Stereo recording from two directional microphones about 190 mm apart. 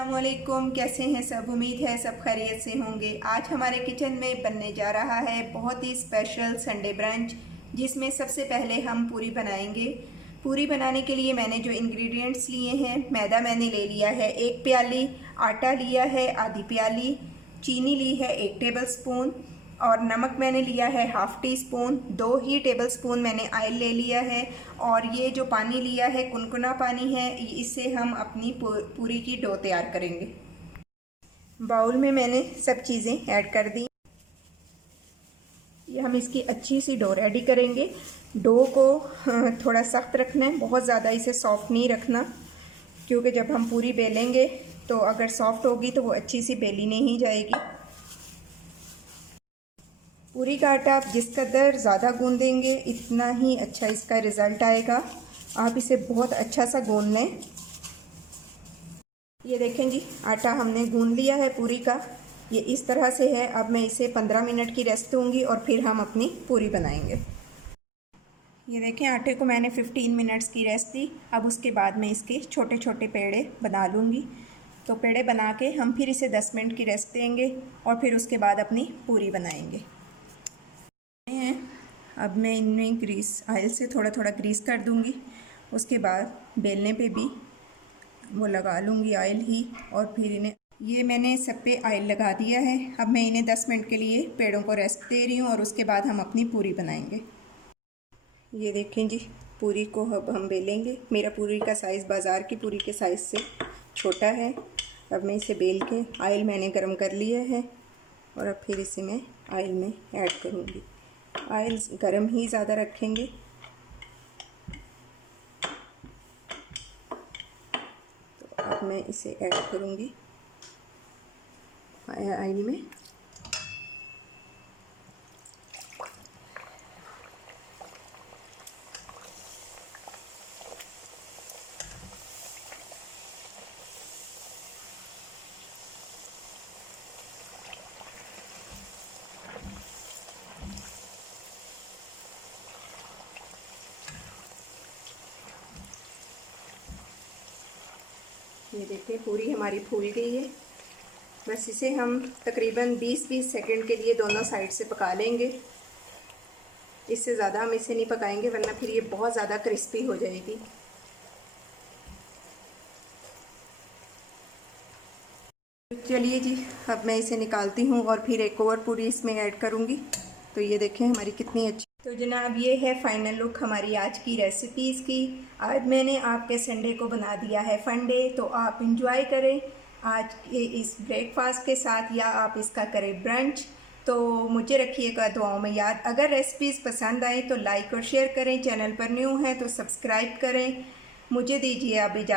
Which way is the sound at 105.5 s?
40° right (ahead or behind).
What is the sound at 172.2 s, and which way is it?
A woman's voice, 25° right (ahead or behind).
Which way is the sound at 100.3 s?
35° right (ahead or behind).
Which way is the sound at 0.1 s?
20° right (ahead or behind).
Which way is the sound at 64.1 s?
30° right (ahead or behind).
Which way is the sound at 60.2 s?
25° right (ahead or behind).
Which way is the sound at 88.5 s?
65° right (ahead or behind).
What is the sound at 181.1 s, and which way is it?
A woman's voice, 25° right (ahead or behind).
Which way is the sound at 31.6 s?
15° right (ahead or behind).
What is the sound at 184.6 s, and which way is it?
A woman's voice, 25° right (ahead or behind).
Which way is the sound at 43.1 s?
30° right (ahead or behind).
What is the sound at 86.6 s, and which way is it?
A man's voice, 60° right (ahead or behind).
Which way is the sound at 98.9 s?
30° right (ahead or behind).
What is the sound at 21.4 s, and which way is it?
A woman's voice, 10° right (ahead or behind).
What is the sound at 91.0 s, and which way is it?
A woman's voice, 55° left (ahead or behind).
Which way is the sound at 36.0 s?
25° right (ahead or behind).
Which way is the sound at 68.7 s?
50° right (ahead or behind).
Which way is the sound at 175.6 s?
25° right (ahead or behind).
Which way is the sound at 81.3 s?
55° right (ahead or behind).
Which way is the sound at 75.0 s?
40° right (ahead or behind).